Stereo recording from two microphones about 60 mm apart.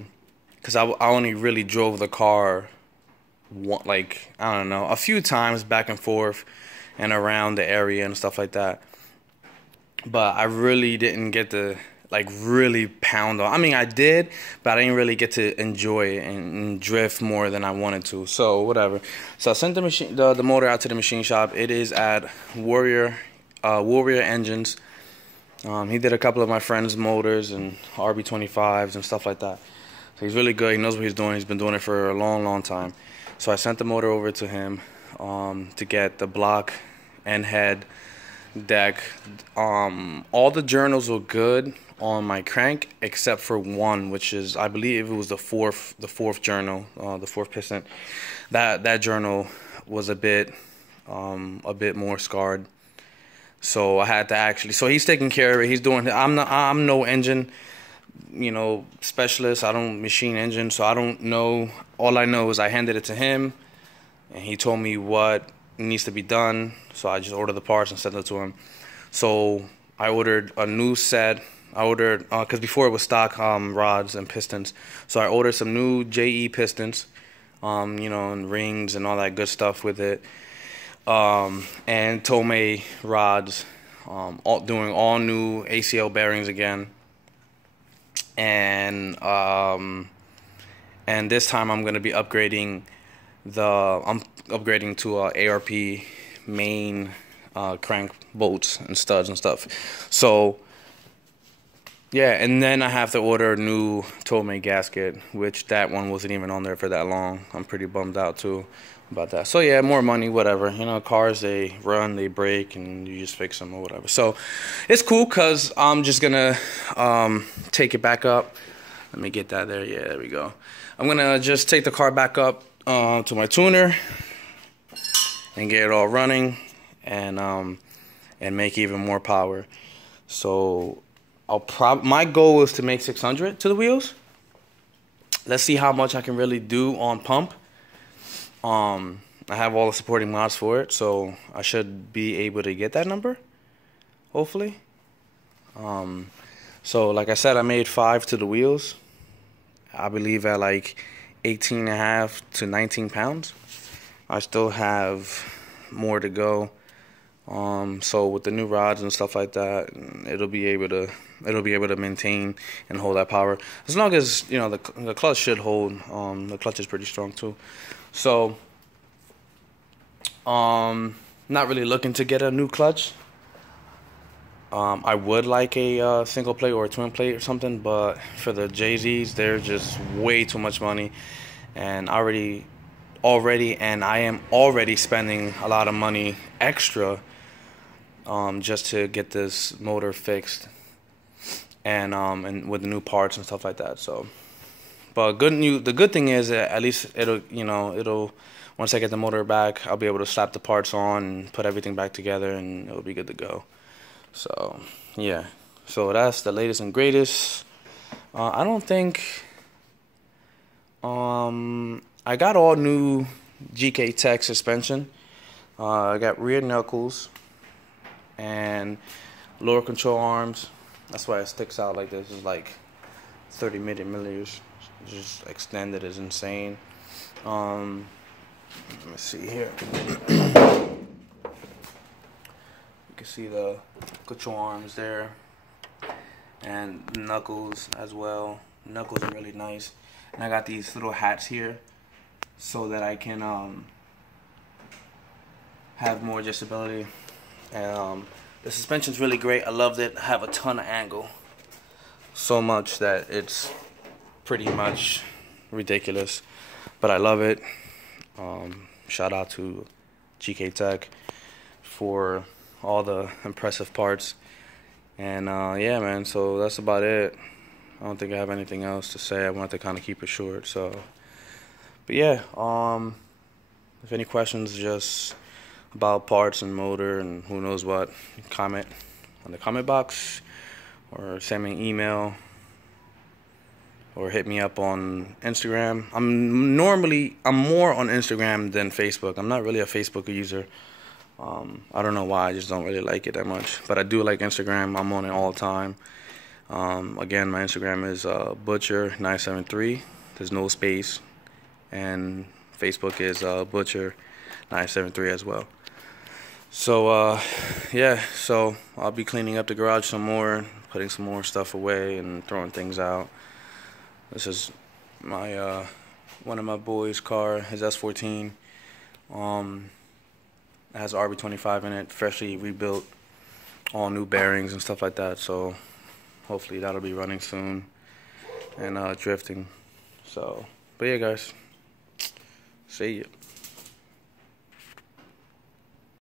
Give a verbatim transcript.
because I, I only really drove the car, one, like, I don't know, a few times back and forth and around the area and stuff like that. But I really didn't get to, like, really pound on. I mean, I did, but I didn't really get to enjoy it and, and drift more than I wanted to. So, whatever. So, I sent the machine, the, the motor out to the machine shop. It is at Warrior, uh, Warrior Engines. Um, he did a couple of my friends' motors and R B twenty-fives and stuff like that. So, he's really good. He knows what he's doing. He's been doing it for a long, long time. So, I sent the motor over to him um, to get the block and head deck. Um, all the journals were good on my crank except for one, which is, I believe it was the fourth the fourth journal, uh, the fourth piston. That that journal was a bit um, a bit more scarred. So I had to actually, so he's taking care of it. He's doing, I'm not I'm no engine, you know, specialist. I don't machine engine, so I don't know. All I know is I handed it to him and he told me what needs to be done. So I just ordered the parts and sent it to him. So I ordered a new set. I ordered, uh, because before it was stock um, rods and pistons. So I ordered some new J E pistons, um, you know, and rings and all that good stuff with it. Um, and Tomei rods, um, all, doing all new A C L bearings again. And um, and this time I'm going to be upgrading the, I'm upgrading to a A R P main uh, crank bolts and studs and stuff. So yeah, and then I have to order a new Tomei gasket, which that one wasn't even on there for that long. I'm pretty bummed out too about that. So yeah, more money, whatever. You know, cars, they run, they break, and you just fix them or whatever. So it's cool because I'm just gonna um, take it back up. Let me get that there. Yeah, there we go. I'm gonna just take the car back up uh, to my tuner and get it all running and um, and make even more power. So I'll prob my goal is to make six hundred to the wheels. Let's see how much I can really do on pump. Um, I have all the supporting mods for it, so I should be able to get that number, hopefully. Um, so like I said, I made five to the wheels. I believe at like eighteen and a half to nineteen pounds. I still have more to go. Um, so with the new rods and stuff like that, it'll be able to it'll be able to maintain and hold that power as long as, you know, the the clutch should hold. Um, the clutch is pretty strong too. So Um, not really looking to get a new clutch. Um, I would like a uh, single plate or a twin plate or something, but for the J Zs, they're just way too much money, and already, already, and I am already spending a lot of money extra um, just to get this motor fixed, and um, and with the new parts and stuff like that. So, but good news. The good thing is that at least it'll, you know, it'll. Once I get the motor back, I'll be able to slap the parts on and put everything back together, and it'll be good to go. So, yeah. So, that's the latest and greatest. Uh, I don't think... Um, I got all new G K Tech suspension. Uh, I got rear knuckles and lower control arms. That's why it sticks out like this. It's like thirty millimeters. Just extended is insane. Um, let me see here. You can see the control arms there, and knuckles as well. Knuckles are really nice, and I got these little hats here so that I can um, have more adjustability. And um, the suspension's really great. I loved it. I have a ton of angle, so much that it's pretty much ridiculous, but I love it. Um, shout out to G K Tech for all the impressive parts, and uh, yeah, man, so that's about it. I don't think I have anything else to say. I wanted to kind of keep it short. So, but yeah, um, if any questions just about parts and motor and who knows what, comment on the comment box or send me an email or hit me up on Instagram. I'm normally I'm more on Instagram than Facebook. I'm not really a Facebook user. Um, I don't know why, I just don't really like it that much. But I do like Instagram. I'm on it all the time. Um, again, my Instagram is uh, Butcher nine seven three. There's no space. And Facebook is uh, Butcher nine seven three as well. So, uh, yeah, so I'll be cleaning up the garage some more, putting some more stuff away and throwing things out. This is my uh, one of my boys' car, his S fourteen. Um... It has R B twenty-five in it, freshly rebuilt, all new bearings and stuff like that. So hopefully that'll be running soon and uh, drifting. So, but yeah, guys, see ya.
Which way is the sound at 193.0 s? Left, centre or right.
Left.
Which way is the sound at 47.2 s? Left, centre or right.
Left.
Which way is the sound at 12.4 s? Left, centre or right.
Left.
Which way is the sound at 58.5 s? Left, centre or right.
Left.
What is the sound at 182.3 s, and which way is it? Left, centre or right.
Speech, left.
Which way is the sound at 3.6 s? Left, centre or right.
Left.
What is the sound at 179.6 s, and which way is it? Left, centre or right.
Speech, left.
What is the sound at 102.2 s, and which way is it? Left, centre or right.
Speech, left.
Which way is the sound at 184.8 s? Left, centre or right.
Left.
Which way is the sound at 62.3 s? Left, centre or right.
Centre.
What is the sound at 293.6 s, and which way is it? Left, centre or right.
Speech, left.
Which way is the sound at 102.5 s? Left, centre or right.
Centre.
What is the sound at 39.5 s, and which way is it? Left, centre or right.
Speech, centre.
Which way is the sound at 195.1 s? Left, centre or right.
Left.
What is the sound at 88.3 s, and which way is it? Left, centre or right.
Speech, left.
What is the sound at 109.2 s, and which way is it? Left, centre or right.
Speech, right.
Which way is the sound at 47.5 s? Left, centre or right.
Left.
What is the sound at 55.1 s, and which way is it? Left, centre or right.
Speech, left.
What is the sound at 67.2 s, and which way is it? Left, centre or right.
Speech, left.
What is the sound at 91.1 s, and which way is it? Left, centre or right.
Speech, left.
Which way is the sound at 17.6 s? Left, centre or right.
Right.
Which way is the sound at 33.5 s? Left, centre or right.
Left.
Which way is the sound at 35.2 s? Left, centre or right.
Left.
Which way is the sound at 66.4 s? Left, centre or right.
Left.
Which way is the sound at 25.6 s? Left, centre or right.
Left.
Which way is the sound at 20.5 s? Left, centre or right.
Left.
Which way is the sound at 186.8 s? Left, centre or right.
Left.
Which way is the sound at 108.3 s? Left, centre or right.
Centre.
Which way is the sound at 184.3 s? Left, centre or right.
Left.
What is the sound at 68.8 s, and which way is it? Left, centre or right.
Speech, left.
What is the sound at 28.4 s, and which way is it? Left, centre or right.
Speech, left.